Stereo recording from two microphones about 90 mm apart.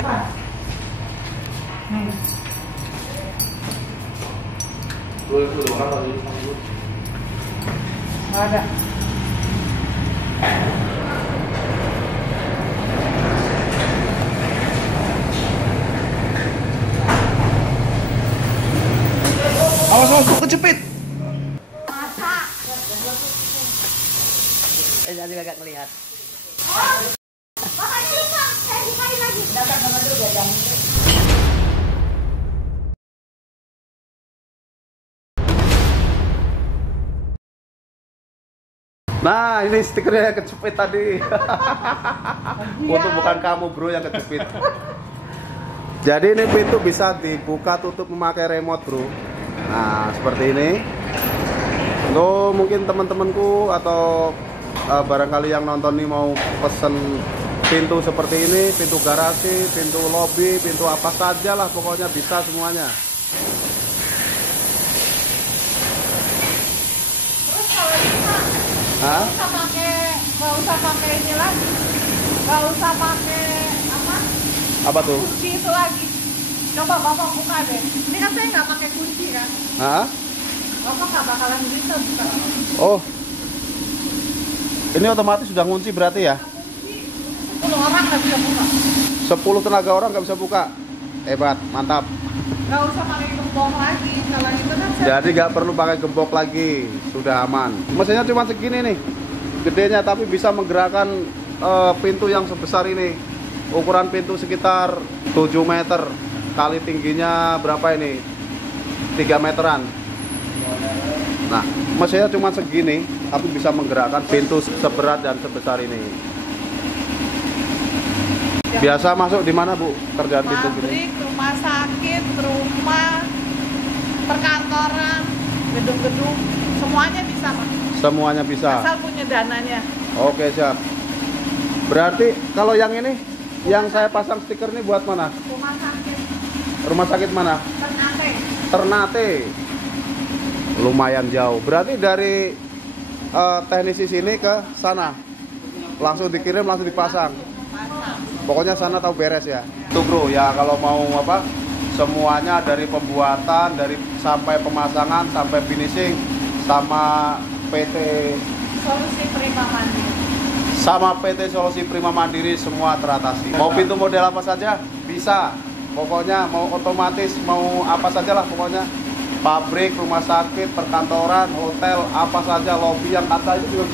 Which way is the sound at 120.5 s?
20° left (ahead or behind).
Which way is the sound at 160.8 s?
15° right (ahead or behind).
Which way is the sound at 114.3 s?
20° right (ahead or behind).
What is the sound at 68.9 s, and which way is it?
Speech, 20° right (ahead or behind).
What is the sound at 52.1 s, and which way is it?
Speech, 20° right (ahead or behind).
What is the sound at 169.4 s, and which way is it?
Speech, 15° right (ahead or behind).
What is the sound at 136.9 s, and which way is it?
Speech, 15° left (ahead or behind).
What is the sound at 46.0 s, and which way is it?
Speech, 25° right (ahead or behind).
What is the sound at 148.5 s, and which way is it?
A man's voice, 20° right (ahead or behind).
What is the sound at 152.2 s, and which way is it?
Speech, 15° right (ahead or behind).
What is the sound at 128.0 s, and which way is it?
Speech, 10° left (ahead or behind).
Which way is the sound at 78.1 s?
25° right (ahead or behind).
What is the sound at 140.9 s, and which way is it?
A man's voice, 20° right (ahead or behind).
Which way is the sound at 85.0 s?
25° right (ahead or behind).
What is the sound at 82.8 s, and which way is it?
Speech, 15° right (ahead or behind).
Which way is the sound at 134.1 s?
15° right (ahead or behind).